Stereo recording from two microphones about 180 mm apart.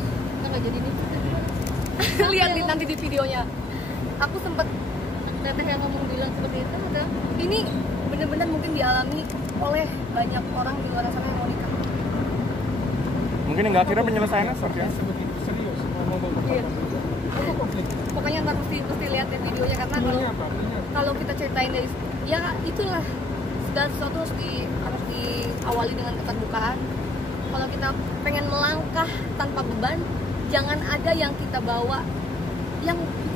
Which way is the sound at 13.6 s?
30° right (ahead or behind).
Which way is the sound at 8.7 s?
10° right (ahead or behind).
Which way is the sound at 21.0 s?
10° right (ahead or behind).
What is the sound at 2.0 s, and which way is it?
A woman's voice, 5° right (ahead or behind).